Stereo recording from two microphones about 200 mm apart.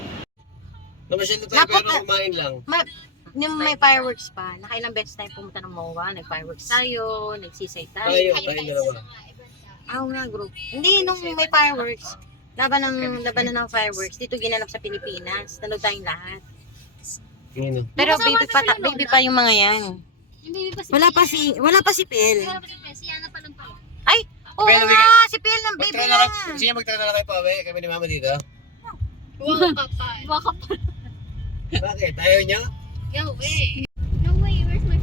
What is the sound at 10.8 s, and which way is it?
Speech, 15° left (ahead or behind).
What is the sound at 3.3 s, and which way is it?
Speech, 20° left (ahead or behind).